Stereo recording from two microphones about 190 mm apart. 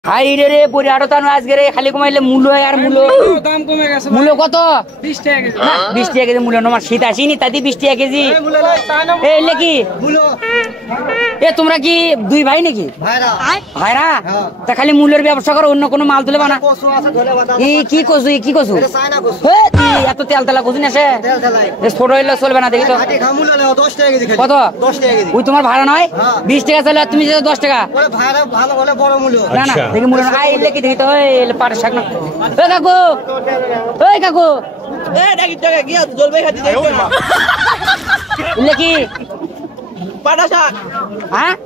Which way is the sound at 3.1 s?
Centre (ahead or behind).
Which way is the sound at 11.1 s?
5° left (ahead or behind).